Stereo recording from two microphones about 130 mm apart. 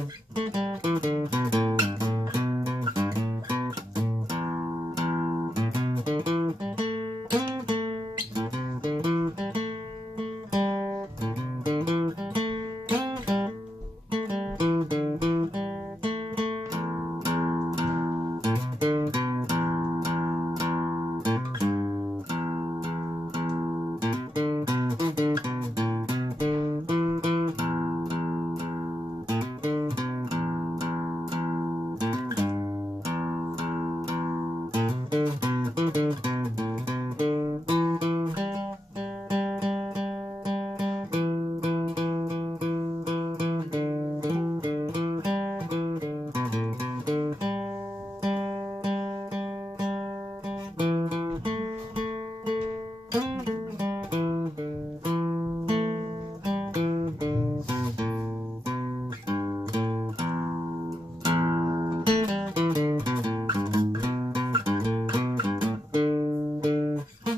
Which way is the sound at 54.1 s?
35° right (ahead or behind).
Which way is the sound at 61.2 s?
30° right (ahead or behind).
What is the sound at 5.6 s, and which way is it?
Music, 40° right (ahead or behind).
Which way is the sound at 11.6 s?
35° right (ahead or behind).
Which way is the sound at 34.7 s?
35° right (ahead or behind).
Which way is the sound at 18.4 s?
35° right (ahead or behind).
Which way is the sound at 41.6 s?
35° right (ahead or behind).